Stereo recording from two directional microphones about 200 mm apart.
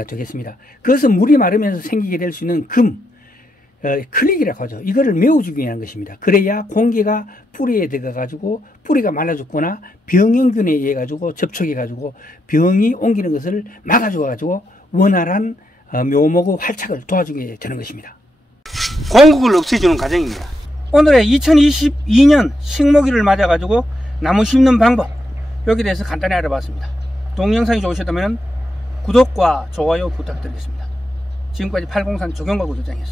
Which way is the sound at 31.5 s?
Centre (ahead or behind).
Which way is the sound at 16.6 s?
45° left (ahead or behind).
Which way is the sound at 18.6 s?
Centre (ahead or behind).